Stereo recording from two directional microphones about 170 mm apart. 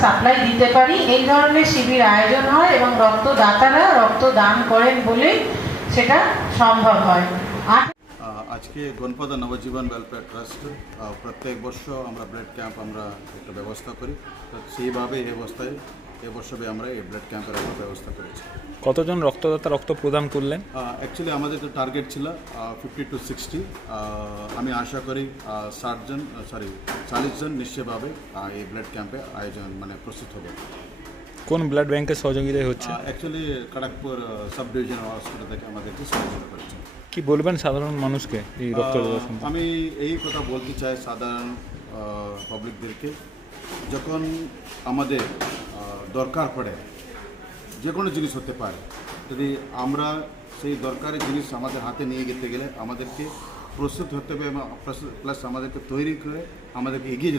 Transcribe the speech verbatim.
Supply দিতে পারি। এই ধরনের শিবির আয়োজন হয় এবং রক্তদাতারা রক্তদান করেন বলে সেটা সম্ভব হয়। আজকে গণপদা নবজীবন ওয়েলফেয়ার ট্রাস্ট প্রত্যেক বছর আমরা ব্লাড ক্যাম্প আমরা একটা ব্যবস্থা করি, তো সেইভাবে এই অবস্থায় এবছরে আমরা এই ব্লাড ক্যাম্পের ব্যবস্থা করেছি। কতজন রক্তদাতা রক্ত প্রদান করলেন? অ্যাকচুয়ালি আমাদের তো টার্গেট ছিল ফিফটি টু সিক্সটি। আমি আশা করি ষাট জন সরি চাল্লিশ জন নিশ্চয়ভাবে এই ব্লাড ক্যাম্পে আয়োজন মানে প্রস্তুত হবে। কোন ব্লাড ব্যাংকের সহযোগিতায় হচ্ছে? Actually Kharagpur sub divisional hospital থেকে আমাদেরকে সহযোগিতা করেছে। কি বলবেন সাধারণ মানুষকে এই রক্তদান? আমি এই কথা বলতে চাই সাধারণ পাবলিকদেরকে, যখন আমাদের দরকার পড়ে যে কোনো জিনিস হতে পারে, যদি আমরা সেই দরকারি জিনিস আমাদের হাতে নিয়ে যেতে গেলে আমাদেরকে প্রস্তুত হতে হবে এবং প্লাস আমাদেরকে তৈরি করে আমাদেরকে এগিয়ে যেতে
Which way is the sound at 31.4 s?
5° left (ahead or behind).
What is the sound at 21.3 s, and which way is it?
Speech, 30° left (ahead or behind).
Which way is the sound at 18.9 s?
5° left (ahead or behind).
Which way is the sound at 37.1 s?
5° left (ahead or behind).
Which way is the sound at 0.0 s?
10° right (ahead or behind).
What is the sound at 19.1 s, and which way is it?
Speech, 5° left (ahead or behind).